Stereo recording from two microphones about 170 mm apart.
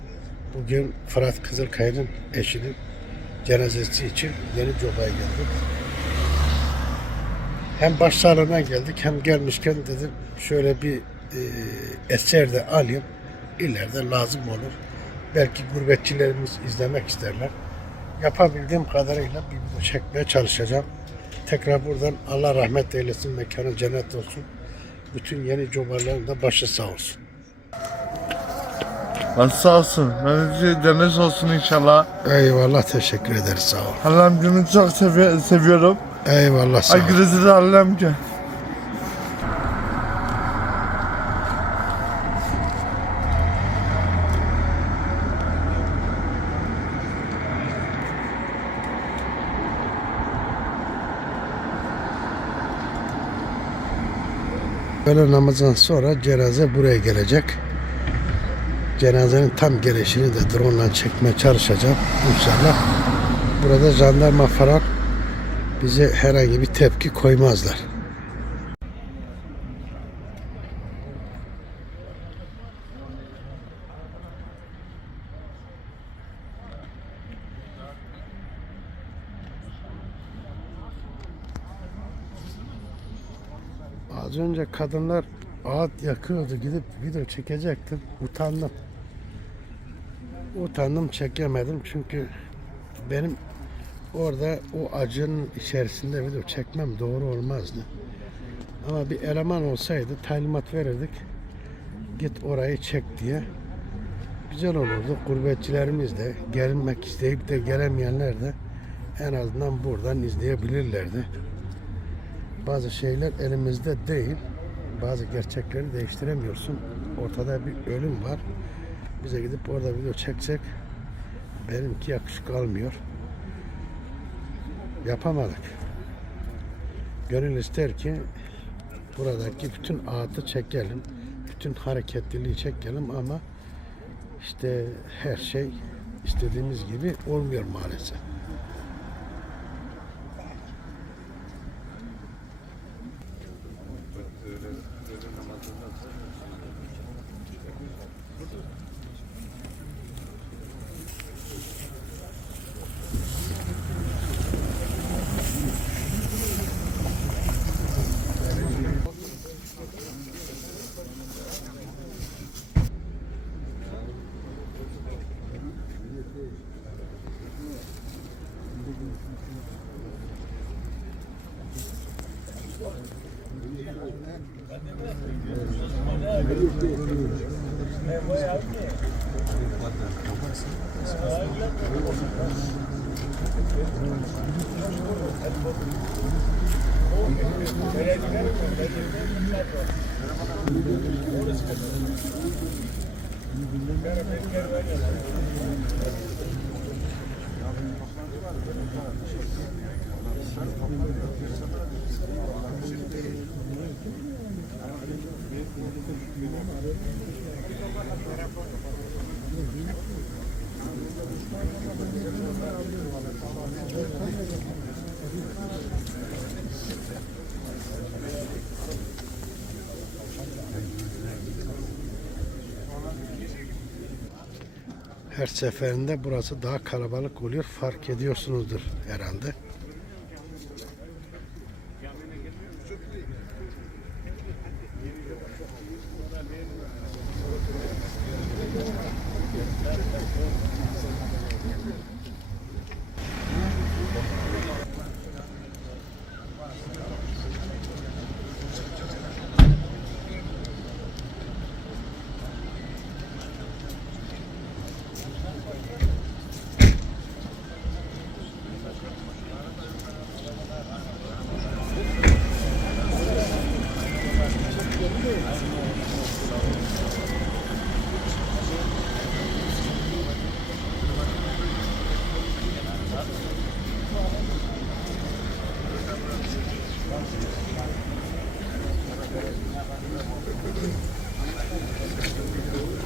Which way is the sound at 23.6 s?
10° right (ahead or behind).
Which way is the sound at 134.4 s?
10° right (ahead or behind).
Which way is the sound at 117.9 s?
Centre (ahead or behind).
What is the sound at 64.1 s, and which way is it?
Speech, 10° left (ahead or behind).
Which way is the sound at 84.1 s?
5° right (ahead or behind).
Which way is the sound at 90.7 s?
5° right (ahead or behind).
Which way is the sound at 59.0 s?
5° right (ahead or behind).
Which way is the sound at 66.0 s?
Centre (ahead or behind).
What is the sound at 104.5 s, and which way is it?
Speech, 5° right (ahead or behind).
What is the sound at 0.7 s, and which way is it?
Speech, 10° right (ahead or behind).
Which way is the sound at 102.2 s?
5° right (ahead or behind).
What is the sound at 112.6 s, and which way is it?
Speech, 25° right (ahead or behind).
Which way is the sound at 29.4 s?
10° right (ahead or behind).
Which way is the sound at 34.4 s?
35° right (ahead or behind).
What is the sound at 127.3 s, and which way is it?
Speech, 5° right (ahead or behind).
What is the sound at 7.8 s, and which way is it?
Speech, 10° right (ahead or behind).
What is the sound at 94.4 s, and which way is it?
Speech, centre (ahead or behind).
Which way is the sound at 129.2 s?
5° right (ahead or behind).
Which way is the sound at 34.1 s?
20° right (ahead or behind).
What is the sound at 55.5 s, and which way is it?
Speech, 5° right (ahead or behind).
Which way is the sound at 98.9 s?
Centre (ahead or behind).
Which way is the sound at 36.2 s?
5° right (ahead or behind).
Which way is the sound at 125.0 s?
10° right (ahead or behind).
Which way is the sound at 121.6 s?
10° right (ahead or behind).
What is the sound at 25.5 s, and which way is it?
A man's voice, 10° right (ahead or behind).